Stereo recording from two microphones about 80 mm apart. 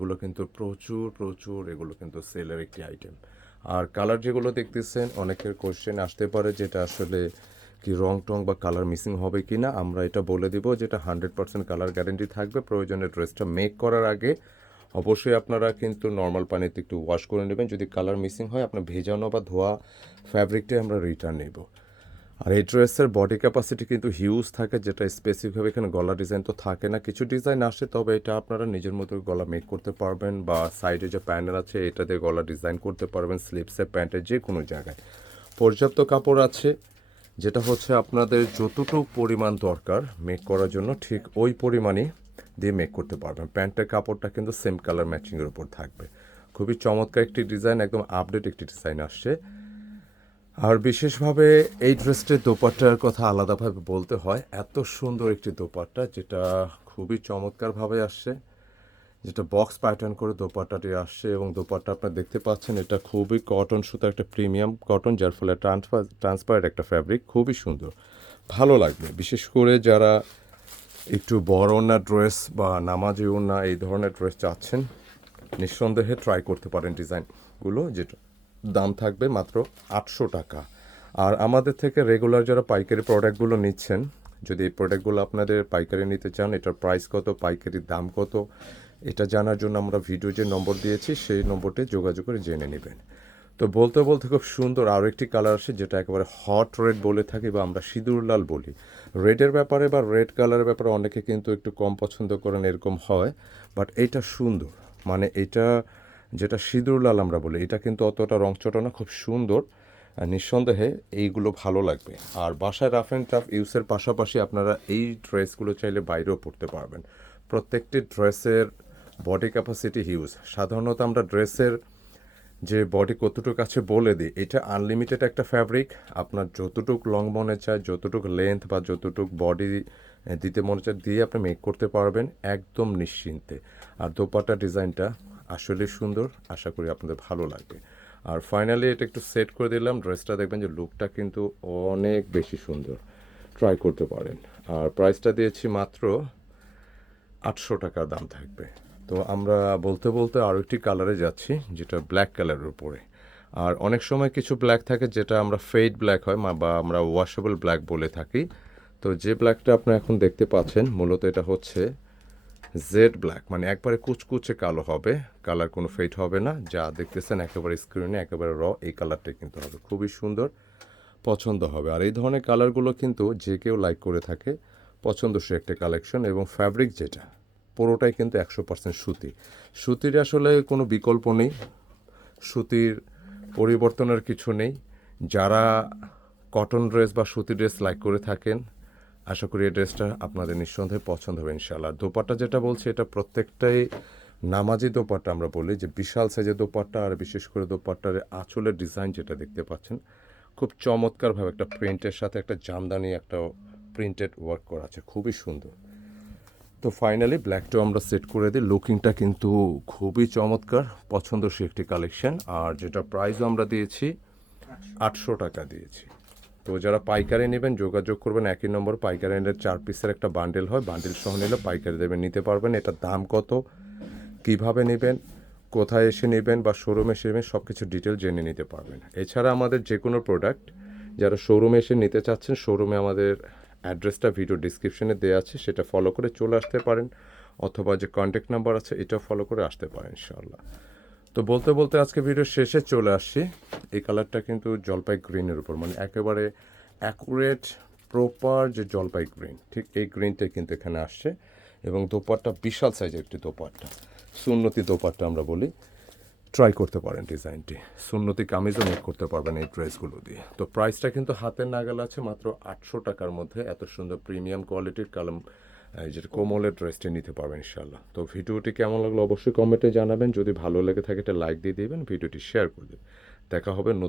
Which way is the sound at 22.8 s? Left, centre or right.
Right.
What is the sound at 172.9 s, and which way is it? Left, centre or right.
Speech, right.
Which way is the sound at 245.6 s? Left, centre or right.
Right.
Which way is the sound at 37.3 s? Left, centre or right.
Right.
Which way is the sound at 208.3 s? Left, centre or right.
Right.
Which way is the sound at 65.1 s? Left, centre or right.
Right.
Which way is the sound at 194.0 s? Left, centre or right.
Right.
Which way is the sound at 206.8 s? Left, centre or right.
Right.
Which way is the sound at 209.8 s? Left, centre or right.
Right.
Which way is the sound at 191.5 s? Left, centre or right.
Centre.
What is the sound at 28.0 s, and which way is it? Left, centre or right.
Speech, right.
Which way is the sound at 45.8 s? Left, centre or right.
Right.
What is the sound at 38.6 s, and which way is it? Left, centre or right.
Speech, right.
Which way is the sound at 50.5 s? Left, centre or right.
Right.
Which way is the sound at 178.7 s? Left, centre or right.
Right.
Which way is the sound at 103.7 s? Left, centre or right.
Right.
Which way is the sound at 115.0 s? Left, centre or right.
Right.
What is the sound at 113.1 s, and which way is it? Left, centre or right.
Speech, right.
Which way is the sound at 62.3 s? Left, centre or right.
Right.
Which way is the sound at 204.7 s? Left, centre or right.
Centre.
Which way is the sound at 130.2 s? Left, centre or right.
Right.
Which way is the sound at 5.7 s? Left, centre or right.
Right.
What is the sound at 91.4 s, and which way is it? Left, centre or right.
Speech, right.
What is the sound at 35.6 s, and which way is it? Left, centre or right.
Speech, right.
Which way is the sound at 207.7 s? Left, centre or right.
Right.